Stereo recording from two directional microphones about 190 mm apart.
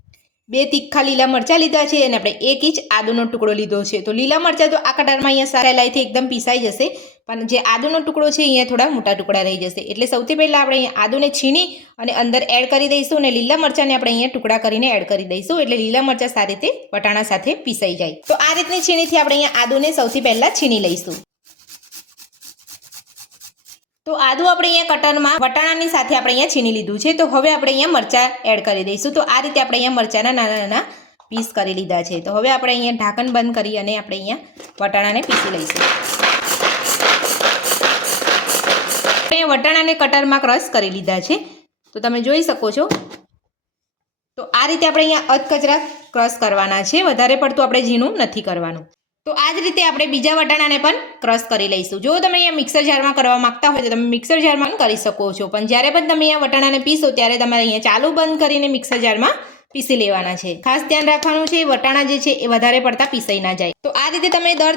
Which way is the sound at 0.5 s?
40° left (ahead or behind).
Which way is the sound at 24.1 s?
35° left (ahead or behind).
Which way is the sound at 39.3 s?
35° left (ahead or behind).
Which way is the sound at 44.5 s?
35° left (ahead or behind).